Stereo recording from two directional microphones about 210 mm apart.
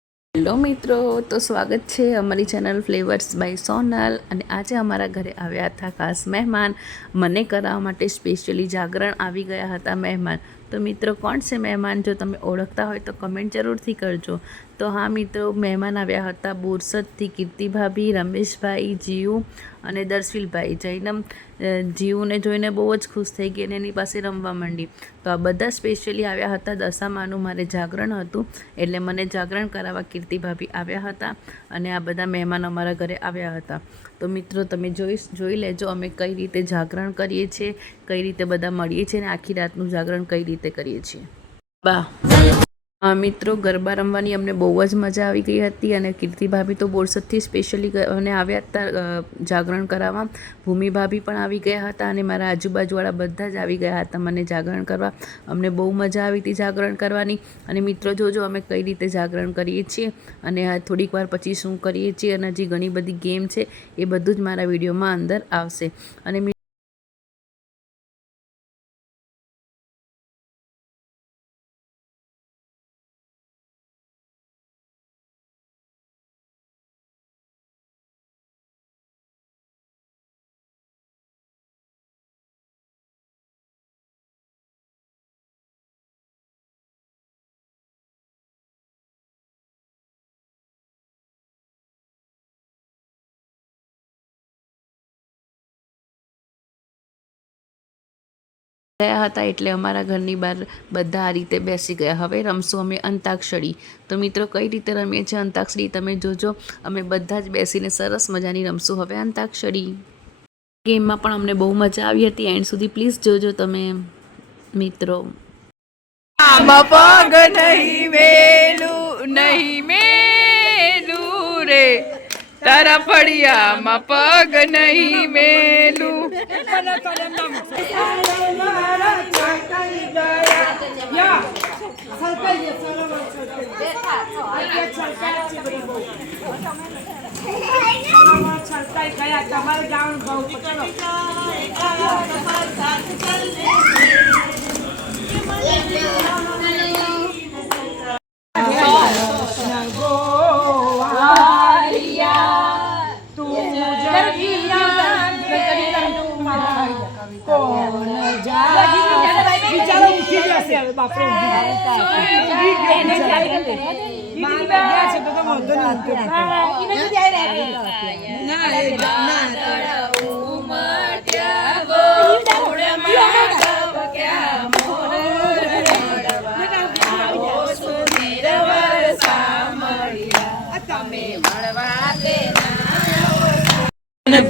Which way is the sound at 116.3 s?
15° left (ahead or behind).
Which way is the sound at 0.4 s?
25° left (ahead or behind).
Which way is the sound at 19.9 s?
10° left (ahead or behind).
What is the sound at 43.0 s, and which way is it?
Speech, 20° left (ahead or behind).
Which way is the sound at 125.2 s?
5° left (ahead or behind).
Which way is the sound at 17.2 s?
30° right (ahead or behind).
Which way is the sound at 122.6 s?
5° right (ahead or behind).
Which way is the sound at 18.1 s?
10° left (ahead or behind).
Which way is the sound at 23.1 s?
10° left (ahead or behind).